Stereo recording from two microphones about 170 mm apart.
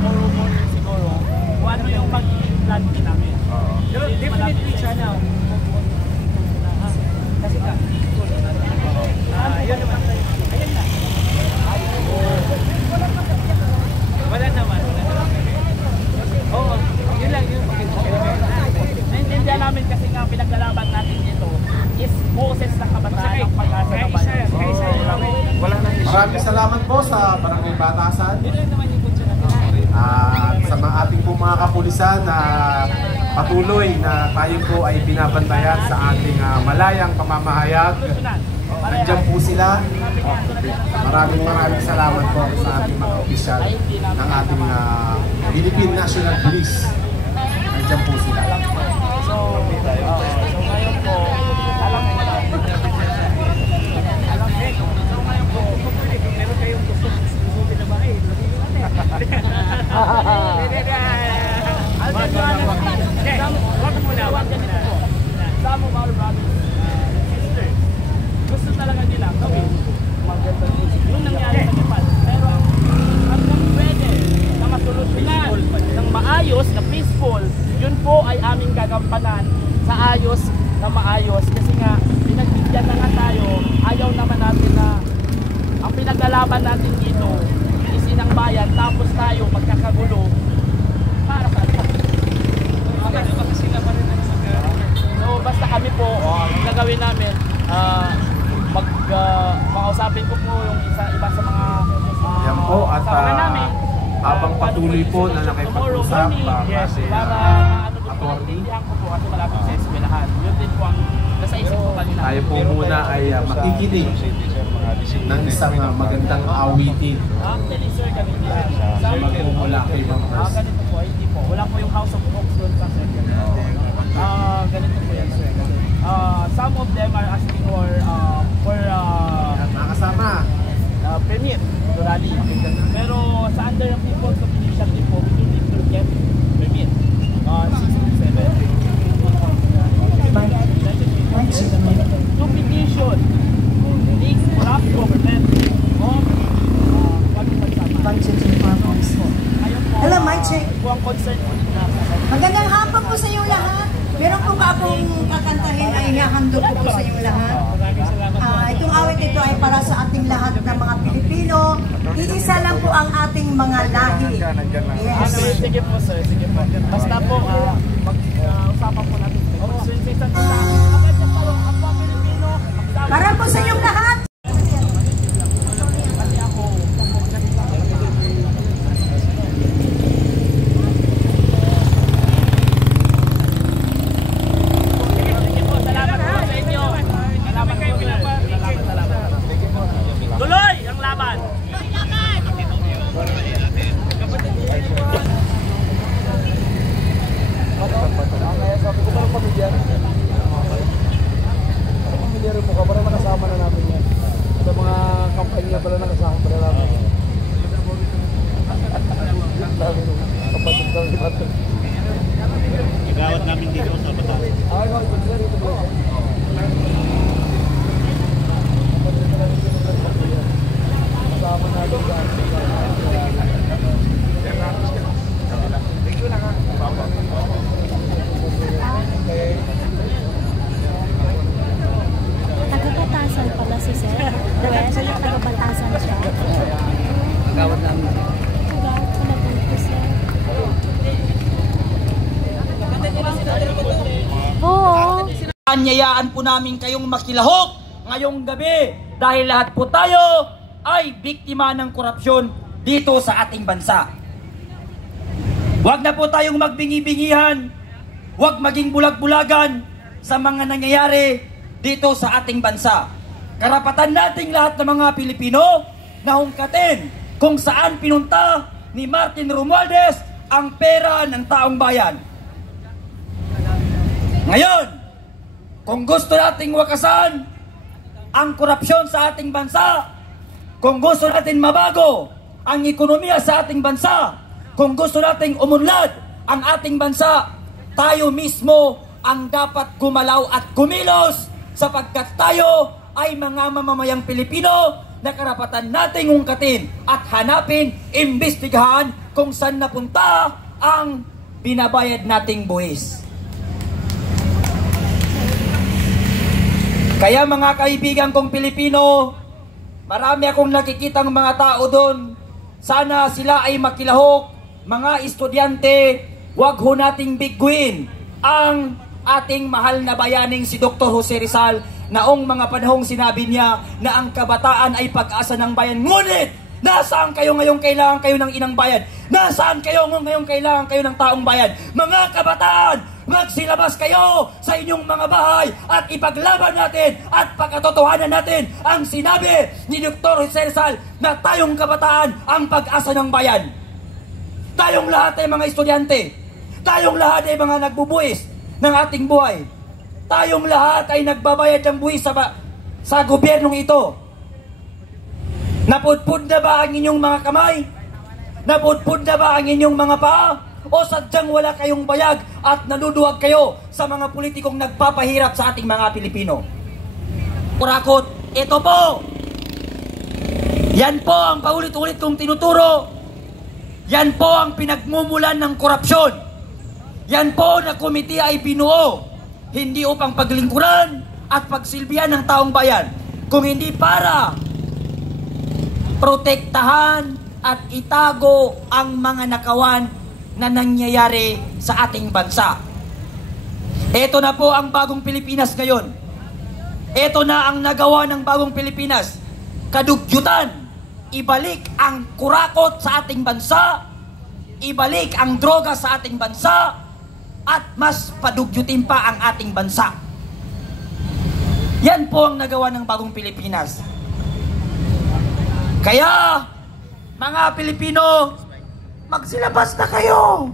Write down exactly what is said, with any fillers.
rumor siguro kung ano yung magiging plan namin. Uh, Pero definitely sana kasi ka ah, yun naman. Ayan na. Wala naman. Wala naman. Oo, yun lang yun. Naintindihan namin kasi nga pinaglalaban natin dito is boses ng kabataan ng pag-asa ng bayan. Maraming salamat po sa Barangay Batasan at sa mga ating po mga kapulisan na patuloy na tayo po ay binabantayan sa ating uh, malayang pamamahayag. Nandiyan po sila. Maraming maraming salamat po sa ating mga opisyal ng ating uh, Philippine National Police. Nandiyan po sila. So, uh, so ngayon po, alam mo na, alam mo, so ngayon po, meron kayong gusto susutin na ba eh? Wag muna, wag ganito po. Some of our brothers and sisters, gusto talaga nila gawin maganda music. Yung nangyari sa Nepal. Pero hanggang pwede na masolusyonan ng maayos, na peaceful, yun po ay aming gagampanan sa ayos na maayos. Kasi nga, pinagbigyan na nga tayo, ayaw naman natin na ang pinaglalaban natin dito is inang bayan, tapos tayo magkakagulo para sa atin. So basta kami po, oh, yung gagawin namin, uh, mag, uh, makausapin ko po yung isa, iba sa mga uh, yan po, at uh, namin, habang uh, patuloy po na nakipag-usap uh, yes, kasi para uh, attorney ko po kasi malapit uh, sa eskwelahan. Yun din po ang nasa isip ko kanina. Tayo po muna ay uh, makikinig ng isang uh, magandang awitin. Actually sir, ganito yan. Sa magmumula kay Ma'am Mercy. Ganito po, hindi po. Wala po yung House of Hopes doon sa second. Uh, ganito po yan sir. Uh, some of them are asking for uh, for uh, nakasama uh, permit to rally. Pero sa under the People's Initiative po, we need to get permit. Uh, six sixty-seven. To petition this corrupt government of hello, Mike Check. Magandang hapon po sa iyo lahat. Meron po ka akong kakantahin ay nahandog ko po sa inyong lahat. Uh, itong awit ito ay para sa ating lahat ng mga Pilipino. Iisa lang po ang ating mga lahi. Yes. Sige po sir, sige po. Basta po, uh, mag-usapan po natin. Para po sa inyong lahat. Igawat namin dito sa Bataan. Ay, ay, dito po. Kasama natin dyan. Thank you na nga. Taga-Batasan pala si Sir. Well, taga-Batasan siya. Gawad namin. Gawad pala dito, Sir. Oo. Anyayaan po namin kayong makilahok ngayong gabi dahil lahat po tayo ay biktima ng korupsyon dito sa ating bansa. Huwag na po tayong magbingi-bingihan, huwag maging bulag-bulagan sa mga nangyayari dito sa ating bansa. Karapatan nating lahat ng mga Pilipino na hungkatin kung saan pinunta ni Martin Romualdez ang pera ng taong bayan. Ngayon, kung gusto nating wakasan ang korupsyon sa ating bansa, kung gusto natin mabago ang ekonomiya sa ating bansa, kung gusto nating umunlad ang ating bansa, tayo mismo ang dapat gumalaw at kumilos sapagkat tayo ay mga mamamayang Pilipino na karapatan nating ungkatin at hanapin, imbestigahan kung saan napunta ang binabayad nating buwis. Kaya mga kaibigan kong Pilipino, marami akong nakikitang mga tao doon. Sana sila ay makilahok. Mga estudyante, huwag ho nating biguin ang ating mahal na bayaning si Doctor Jose Rizal. Naong mga panahong sinabi niya na ang kabataan ay pag-asa ng bayan. Ngunit, nasaan kayo ngayong kailangan kayo ng inang bayan? Nasaan kayo ngayong kailangan kayo ng taong bayan? Mga kabataan, magsilabas kayo sa inyong mga bahay at ipaglaban natin at pagkatotohanan natin ang sinabi ni Doctor Jose Rizal na tayong kabataan ang pag-asa ng bayan. Tayong lahat ay mga estudyante, tayong lahat ay mga nagbubuwis ng ating buhay, tayong lahat ay nagbabayad ng buwis sa, sa gobyernong ito. Napudpud na ba ang inyong mga kamay? Napudpud na ba ang inyong mga paa? O sadyang wala kayong bayag at naduduwag kayo sa mga politikong nagpapahirap sa ating mga Pilipino? Kurakot, ito po. Yan po ang paulit-ulit kong tinuturo. Yan po ang pinagmumulan ng korupsyon. Yan po na komite ay binuo, hindi upang paglingkuran at pagsilbihan ng taong bayan, kung hindi para protektahan at itago ang mga nakawan na nangyayari sa ating bansa. Ito na po ang bagong Pilipinas ngayon. Ito na ang nagawa ng bagong Pilipinas. Kadugyutan, ibalik ang kurakot sa ating bansa, ibalik ang droga sa ating bansa, at mas padugyutin pa ang ating bansa. Yan po ang nagawa ng bagong Pilipinas. Kaya, mga Pilipino, magsilabas na kayo!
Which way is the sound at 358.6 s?
25° left (ahead or behind).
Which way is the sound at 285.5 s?
25° left (ahead or behind).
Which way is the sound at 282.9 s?
25° left (ahead or behind).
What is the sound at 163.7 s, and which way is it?
Vehicle, 15° right (ahead or behind).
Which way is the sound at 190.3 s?
10° left (ahead or behind).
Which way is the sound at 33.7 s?
15° right (ahead or behind).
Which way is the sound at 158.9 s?
35° right (ahead or behind).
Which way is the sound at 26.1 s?
25° right (ahead or behind).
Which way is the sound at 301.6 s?
60° left (ahead or behind).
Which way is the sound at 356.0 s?
25° left (ahead or behind).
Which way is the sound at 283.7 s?
55° left (ahead or behind).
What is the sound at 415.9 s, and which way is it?
A man's voice, 20° left (ahead or behind).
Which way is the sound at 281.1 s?
55° left (ahead or behind).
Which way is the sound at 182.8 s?
15° right (ahead or behind).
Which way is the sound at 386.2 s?
15° left (ahead or behind).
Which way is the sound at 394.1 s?
20° left (ahead or behind).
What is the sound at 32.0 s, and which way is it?
Speech, 20° right (ahead or behind).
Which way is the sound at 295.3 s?
25° left (ahead or behind).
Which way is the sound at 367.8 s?
20° left (ahead or behind).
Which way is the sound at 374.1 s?
15° left (ahead or behind).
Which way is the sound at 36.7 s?
10° right (ahead or behind).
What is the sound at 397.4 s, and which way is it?
A man's voice, 15° left (ahead or behind).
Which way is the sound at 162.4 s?
10° right (ahead or behind).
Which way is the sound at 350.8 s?
25° left (ahead or behind).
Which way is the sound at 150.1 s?
15° right (ahead or behind).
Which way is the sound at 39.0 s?
10° right (ahead or behind).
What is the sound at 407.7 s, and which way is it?
A man's voice, 20° left (ahead or behind).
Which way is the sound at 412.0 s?
20° left (ahead or behind).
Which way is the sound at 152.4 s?
25° right (ahead or behind).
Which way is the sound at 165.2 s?
20° left (ahead or behind).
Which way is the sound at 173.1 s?
10° right (ahead or behind).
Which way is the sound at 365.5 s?
20° left (ahead or behind).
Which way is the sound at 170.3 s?
20° right (ahead or behind).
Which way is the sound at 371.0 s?
15° left (ahead or behind).